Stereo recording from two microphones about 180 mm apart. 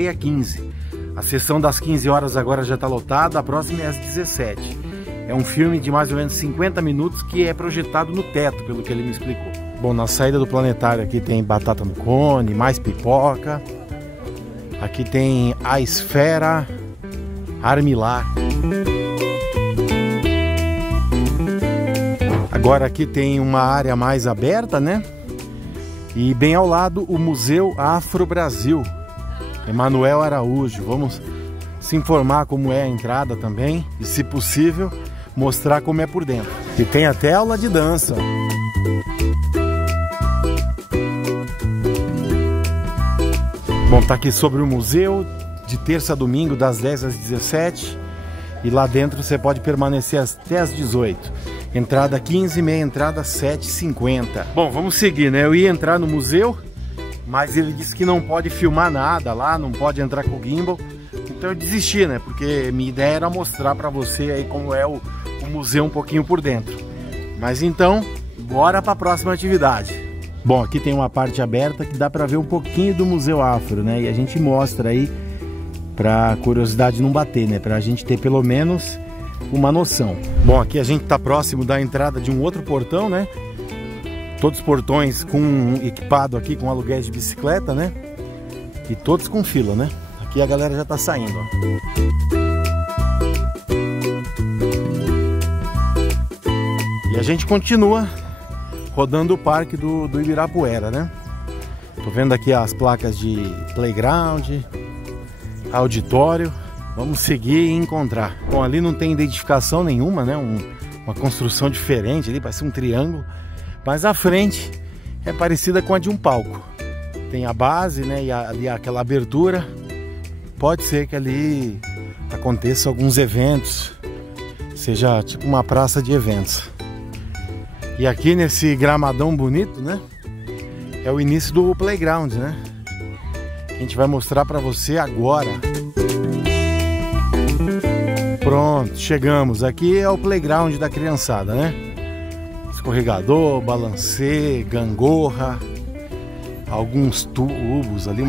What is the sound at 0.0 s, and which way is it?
Speech, 5° right (ahead or behind).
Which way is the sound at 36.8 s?
15° left (ahead or behind).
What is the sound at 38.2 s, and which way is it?
Music, centre (ahead or behind).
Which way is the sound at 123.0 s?
35° right (ahead or behind).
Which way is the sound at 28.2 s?
5° right (ahead or behind).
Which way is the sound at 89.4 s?
30° right (ahead or behind).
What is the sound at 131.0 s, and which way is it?
Speech, centre (ahead or behind).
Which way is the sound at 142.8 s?
5° right (ahead or behind).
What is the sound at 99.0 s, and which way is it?
Speech, 5° left (ahead or behind).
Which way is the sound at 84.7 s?
5° right (ahead or behind).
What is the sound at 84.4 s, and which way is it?
Speech, 10° right (ahead or behind).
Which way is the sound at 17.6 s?
Centre (ahead or behind).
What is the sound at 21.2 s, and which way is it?
Speech, centre (ahead or behind).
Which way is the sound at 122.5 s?
15° right (ahead or behind).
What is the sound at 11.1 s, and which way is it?
Speech, 20° right (ahead or behind).